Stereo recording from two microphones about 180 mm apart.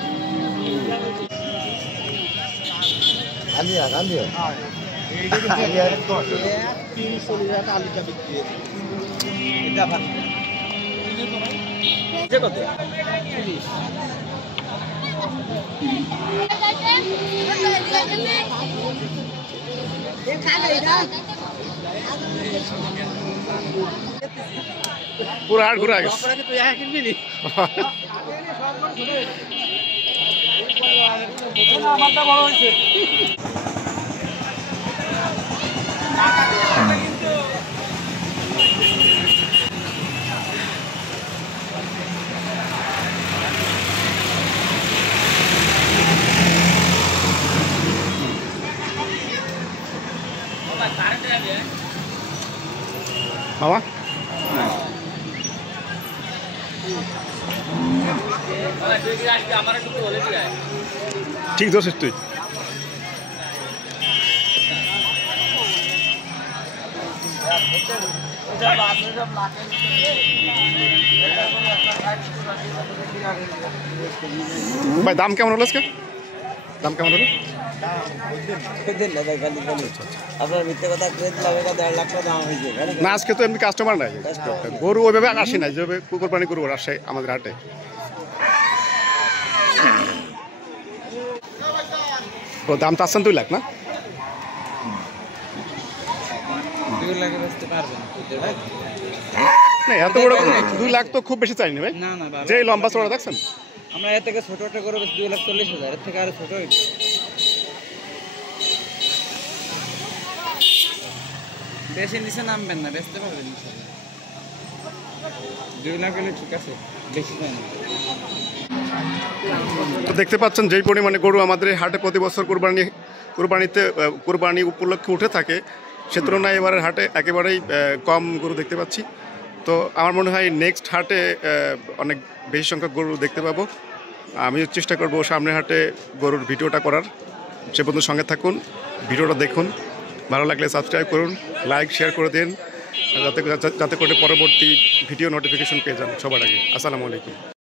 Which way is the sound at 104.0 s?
60° right (ahead or behind).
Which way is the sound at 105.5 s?
55° right (ahead or behind).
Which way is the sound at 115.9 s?
75° right (ahead or behind).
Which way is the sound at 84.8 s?
Centre (ahead or behind).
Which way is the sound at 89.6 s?
50° right (ahead or behind).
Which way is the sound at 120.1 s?
Centre (ahead or behind).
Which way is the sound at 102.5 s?
10° right (ahead or behind).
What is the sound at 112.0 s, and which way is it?
Speech, 85° right.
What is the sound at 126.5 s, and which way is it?
Speech, centre (ahead or behind).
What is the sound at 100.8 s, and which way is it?
Speech, 15° right (ahead or behind).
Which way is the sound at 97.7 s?
70° right (ahead or behind).